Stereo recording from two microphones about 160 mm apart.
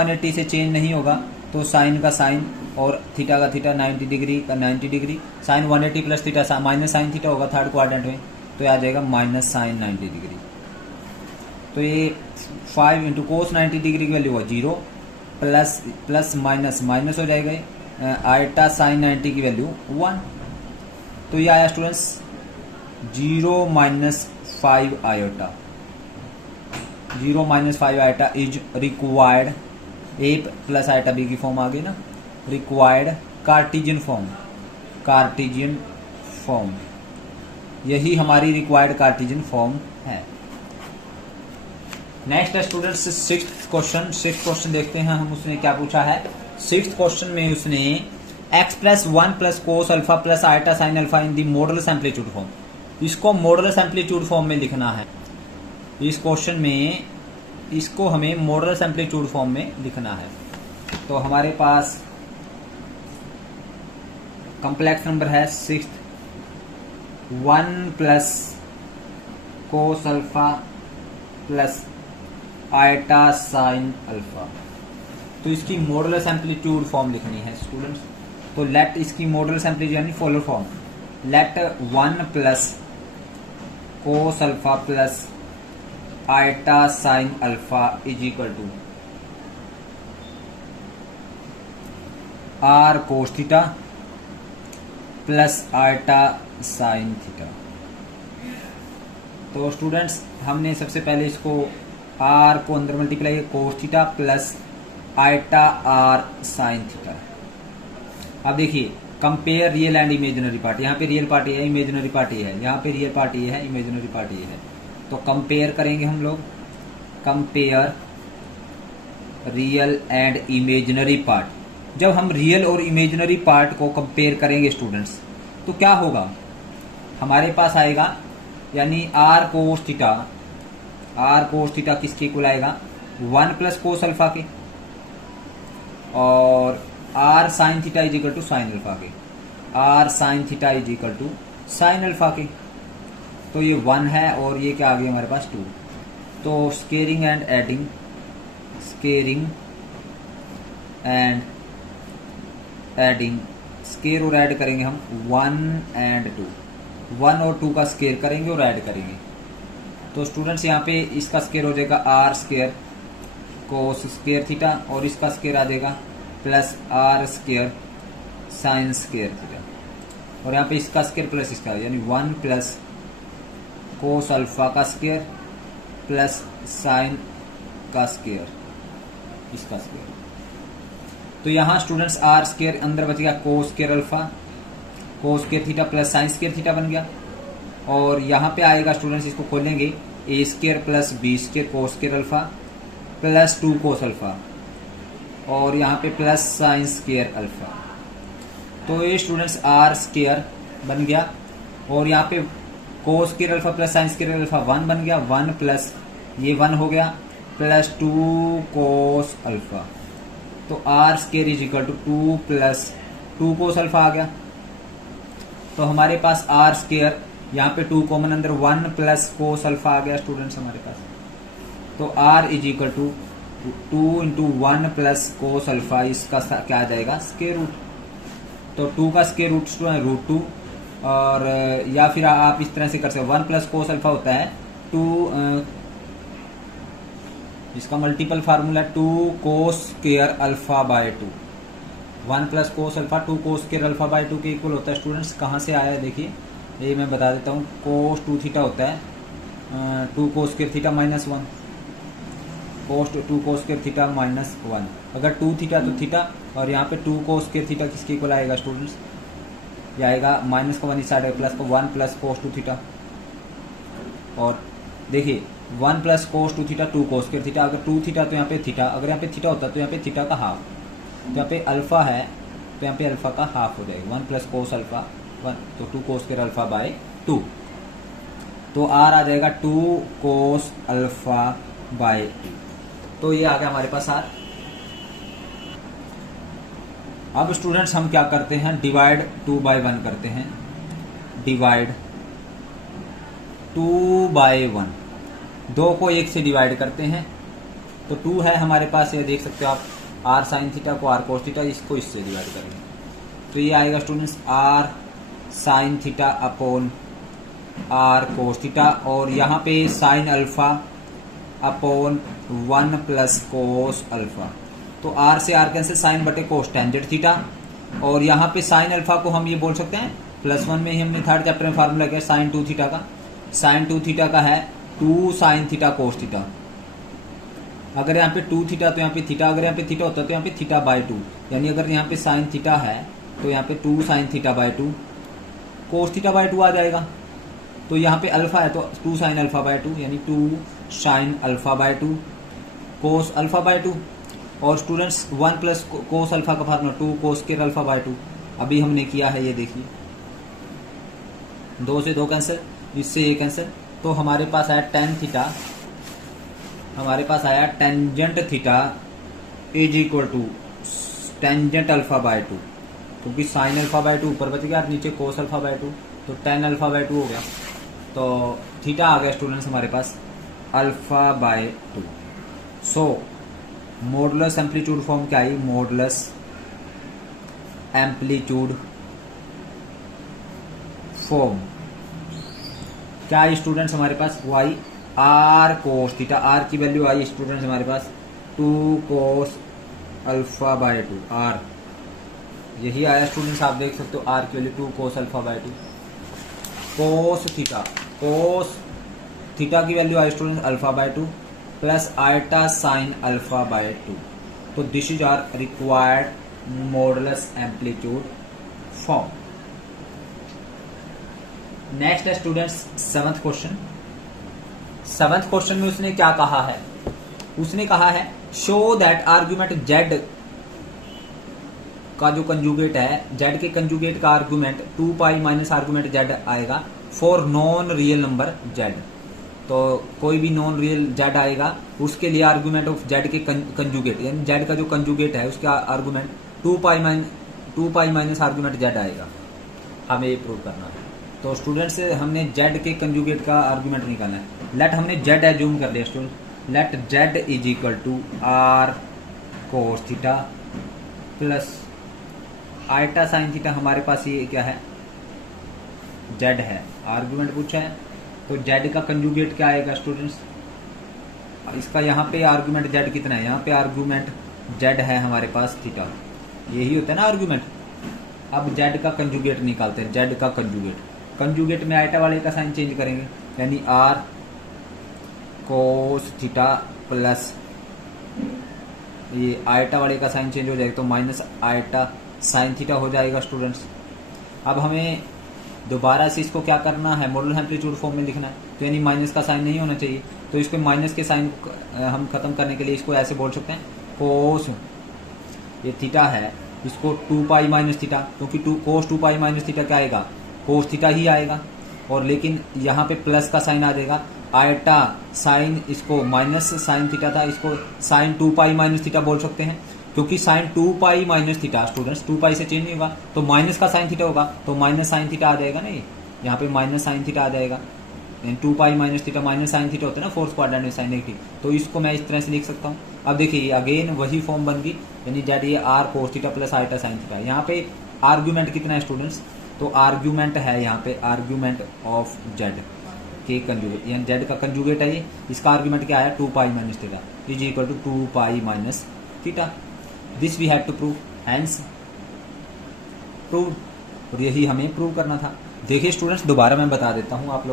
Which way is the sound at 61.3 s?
45° left (ahead or behind).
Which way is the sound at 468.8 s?
50° left (ahead or behind).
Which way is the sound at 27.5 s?
50° left (ahead or behind).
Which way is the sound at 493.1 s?
50° left (ahead or behind).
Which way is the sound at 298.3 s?
40° left (ahead or behind).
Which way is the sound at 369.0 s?
45° left (ahead or behind).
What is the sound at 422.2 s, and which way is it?
Speech, 35° left (ahead or behind).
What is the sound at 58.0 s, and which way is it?
Speech, 45° left (ahead or behind).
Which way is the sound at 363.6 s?
45° left (ahead or behind).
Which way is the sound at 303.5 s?
40° left (ahead or behind).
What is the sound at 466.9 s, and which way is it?
Speech, 50° left (ahead or behind).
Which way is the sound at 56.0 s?
45° left (ahead or behind).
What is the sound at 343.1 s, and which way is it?
Speech, 40° left (ahead or behind).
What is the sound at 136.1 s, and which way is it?
Speech, 45° left (ahead or behind).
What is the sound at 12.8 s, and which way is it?
Speech, 50° left (ahead or behind).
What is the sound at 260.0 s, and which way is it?
Speech, 45° left (ahead or behind).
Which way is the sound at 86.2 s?
55° left (ahead or behind).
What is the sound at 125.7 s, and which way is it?
A man's voice, 55° left (ahead or behind).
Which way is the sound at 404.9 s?
50° left (ahead or behind).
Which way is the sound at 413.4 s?
65° left (ahead or behind).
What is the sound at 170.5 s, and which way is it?
Speech, 50° left (ahead or behind).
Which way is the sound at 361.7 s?
45° left (ahead or behind).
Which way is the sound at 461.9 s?
50° left (ahead or behind).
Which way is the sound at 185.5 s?
40° left (ahead or behind).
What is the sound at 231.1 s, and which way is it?
Speech, 50° left (ahead or behind).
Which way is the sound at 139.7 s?
50° left (ahead or behind).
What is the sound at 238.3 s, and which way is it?
Speech, 40° left (ahead or behind).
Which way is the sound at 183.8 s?
45° left (ahead or behind).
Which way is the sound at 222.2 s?
45° left (ahead or behind).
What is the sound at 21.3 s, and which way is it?
Speech, 50° left (ahead or behind).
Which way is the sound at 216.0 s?
45° left (ahead or behind).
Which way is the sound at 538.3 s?
50° left (ahead or behind).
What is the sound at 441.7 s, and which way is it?
Speech, 40° left (ahead or behind).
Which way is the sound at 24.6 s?
50° left (ahead or behind).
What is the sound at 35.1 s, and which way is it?
Speech, 50° left (ahead or behind).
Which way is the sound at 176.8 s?
50° left (ahead or behind).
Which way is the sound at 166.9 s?
45° left (ahead or behind).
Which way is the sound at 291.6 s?
45° left (ahead or behind).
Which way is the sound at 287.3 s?
45° left (ahead or behind).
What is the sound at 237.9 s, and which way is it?
Speech, 40° left (ahead or behind).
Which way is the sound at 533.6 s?
45° left (ahead or behind).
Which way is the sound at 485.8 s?
45° left (ahead or behind).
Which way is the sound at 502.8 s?
45° left (ahead or behind).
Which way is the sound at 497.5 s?
45° left (ahead or behind).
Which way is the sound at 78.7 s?
60° left (ahead or behind).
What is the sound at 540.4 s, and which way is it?
Speech, 40° left (ahead or behind).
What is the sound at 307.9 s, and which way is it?
Speech, 40° left (ahead or behind).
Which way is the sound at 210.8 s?
45° left (ahead or behind).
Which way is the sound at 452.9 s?
55° left (ahead or behind).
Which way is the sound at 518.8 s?
50° left (ahead or behind).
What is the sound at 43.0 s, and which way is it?
Speech, 35° left (ahead or behind).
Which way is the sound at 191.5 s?
45° left (ahead or behind).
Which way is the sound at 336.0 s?
45° left (ahead or behind).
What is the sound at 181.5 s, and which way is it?
Speech, 50° left (ahead or behind).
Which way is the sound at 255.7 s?
45° left (ahead or behind).